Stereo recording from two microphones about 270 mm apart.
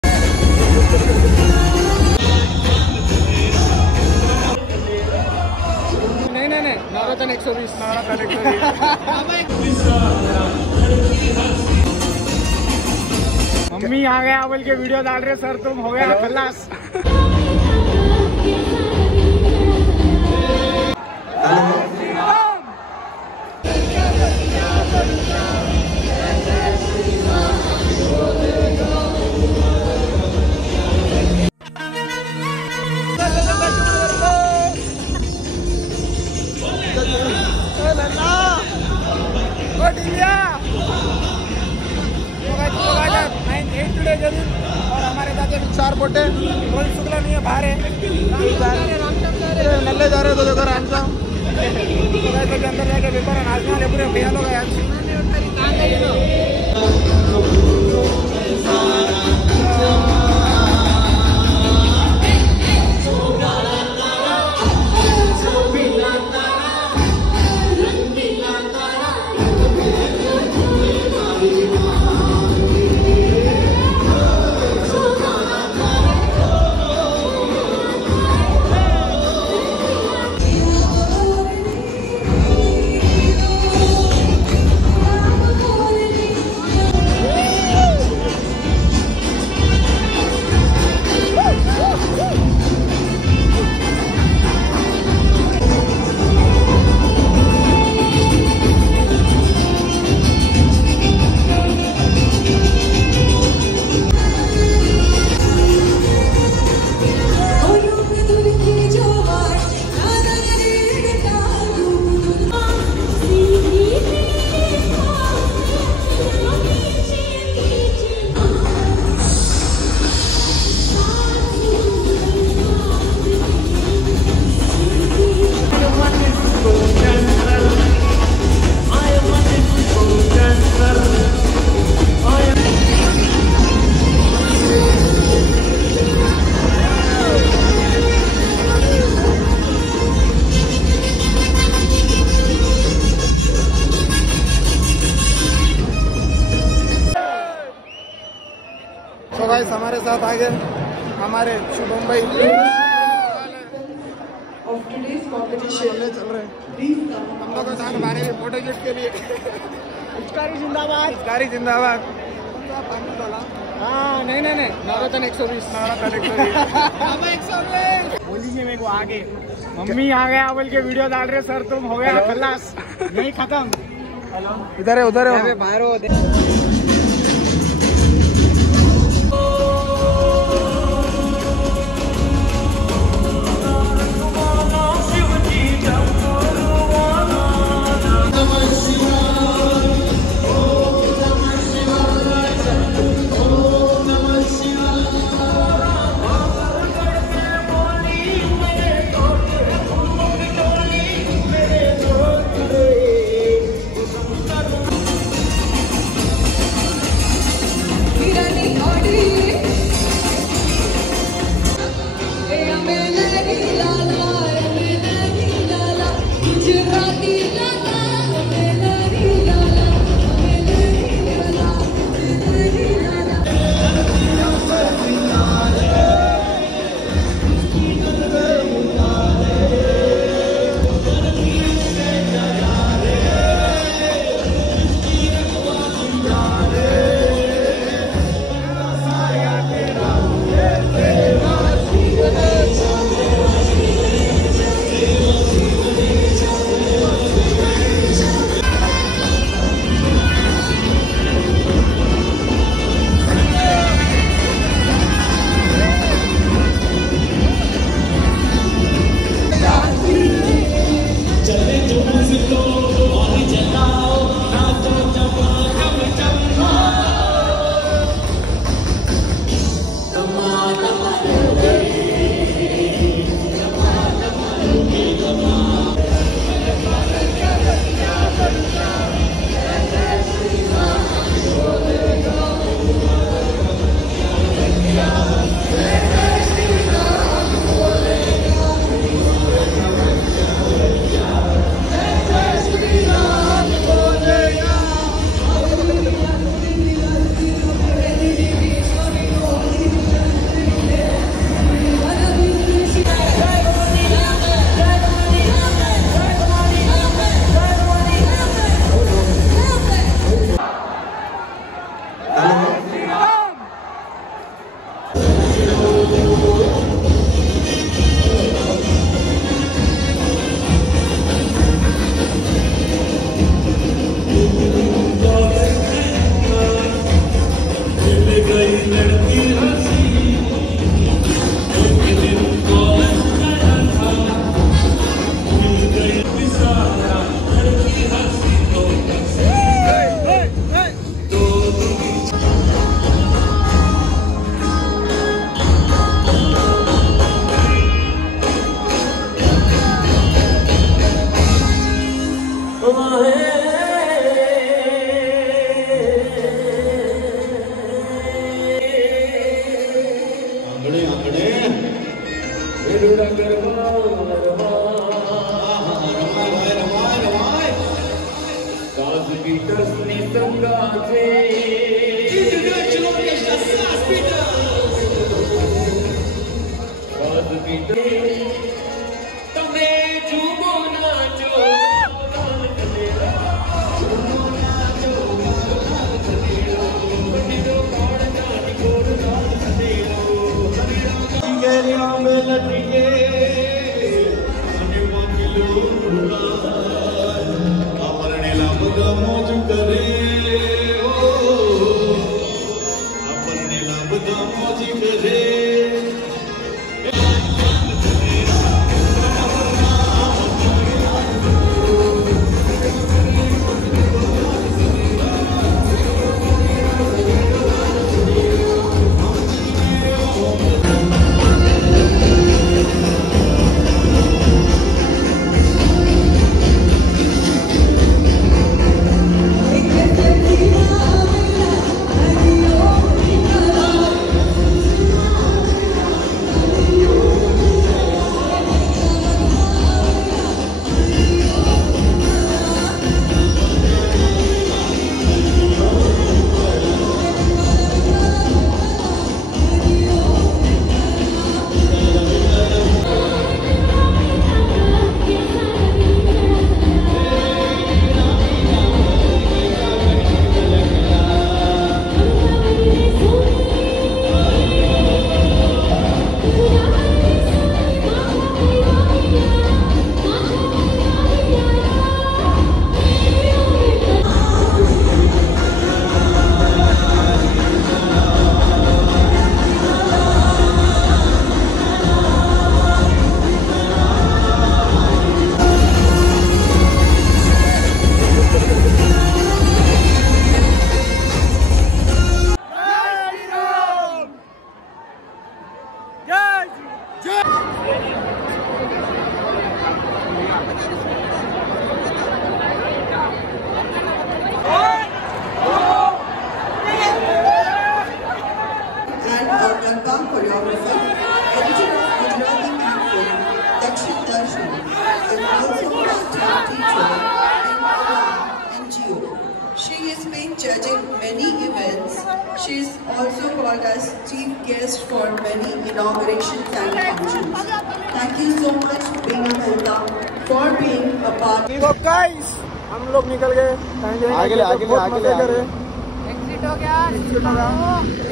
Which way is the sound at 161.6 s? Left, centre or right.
Centre.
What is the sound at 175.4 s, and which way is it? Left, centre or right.
Speech, right.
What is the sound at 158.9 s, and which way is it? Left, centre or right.
Speech, centre.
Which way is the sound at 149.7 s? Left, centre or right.
Centre.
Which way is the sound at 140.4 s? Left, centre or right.
Centre.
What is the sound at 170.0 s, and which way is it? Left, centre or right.
Speech, centre.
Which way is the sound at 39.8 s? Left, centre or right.
Centre.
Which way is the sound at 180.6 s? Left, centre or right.
Centre.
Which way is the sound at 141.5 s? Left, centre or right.
Centre.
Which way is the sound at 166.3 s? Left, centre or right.
Centre.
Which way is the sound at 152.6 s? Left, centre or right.
Centre.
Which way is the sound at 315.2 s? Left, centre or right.
Centre.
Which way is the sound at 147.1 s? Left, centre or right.
Centre.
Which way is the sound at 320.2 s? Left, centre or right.
Centre.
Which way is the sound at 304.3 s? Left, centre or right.
Centre.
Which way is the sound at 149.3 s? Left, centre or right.
Centre.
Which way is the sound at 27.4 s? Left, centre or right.
Centre.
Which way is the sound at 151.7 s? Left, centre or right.
Centre.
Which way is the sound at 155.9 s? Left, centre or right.
Centre.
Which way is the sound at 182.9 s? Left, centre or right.
Centre.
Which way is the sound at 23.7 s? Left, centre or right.
Centre.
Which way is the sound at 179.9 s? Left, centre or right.
Centre.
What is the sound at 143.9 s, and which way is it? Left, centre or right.
Music, centre.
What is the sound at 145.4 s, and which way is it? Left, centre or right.
Music, centre.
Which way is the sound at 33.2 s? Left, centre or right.
Centre.